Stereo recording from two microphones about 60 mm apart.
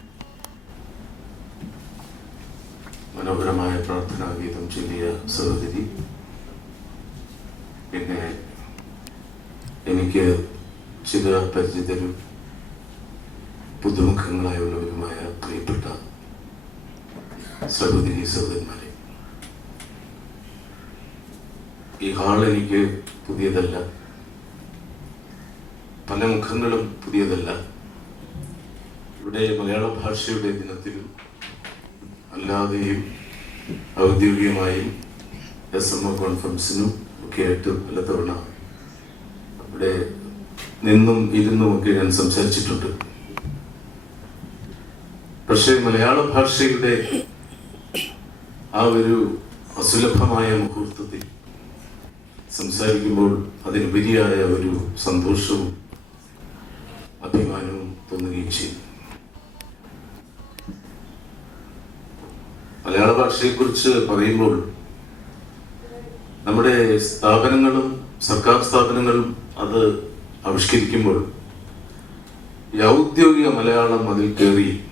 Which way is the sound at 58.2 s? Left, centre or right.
Centre.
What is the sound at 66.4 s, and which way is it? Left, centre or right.
A man's voice, left.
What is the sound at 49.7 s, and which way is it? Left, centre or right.
A man's voice, left.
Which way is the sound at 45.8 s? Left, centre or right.
Left.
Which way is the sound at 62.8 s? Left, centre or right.
Left.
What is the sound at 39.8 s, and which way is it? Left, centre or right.
A man's voice, left.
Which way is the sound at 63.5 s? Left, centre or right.
Left.